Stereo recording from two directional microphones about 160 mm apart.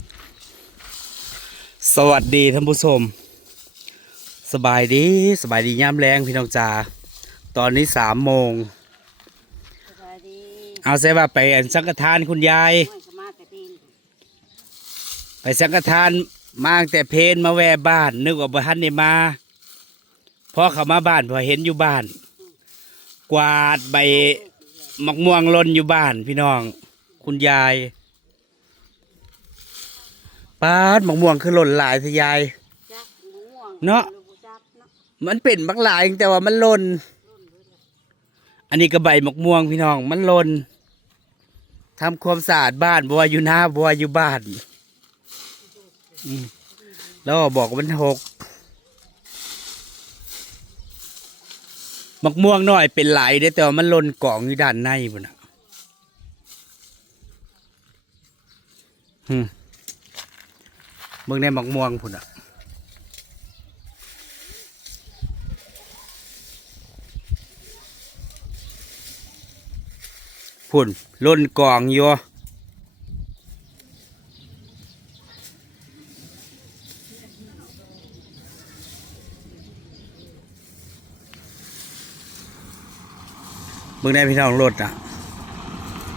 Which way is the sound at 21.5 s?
45° right (ahead or behind).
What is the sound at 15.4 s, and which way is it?
A man's voice, 40° right (ahead or behind).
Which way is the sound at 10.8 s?
30° right (ahead or behind).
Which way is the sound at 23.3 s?
50° right (ahead or behind).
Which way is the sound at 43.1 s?
30° right (ahead or behind).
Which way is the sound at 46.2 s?
30° right (ahead or behind).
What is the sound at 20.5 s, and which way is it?
Speech, 45° right (ahead or behind).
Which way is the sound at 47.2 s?
25° right (ahead or behind).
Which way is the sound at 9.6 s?
5° right (ahead or behind).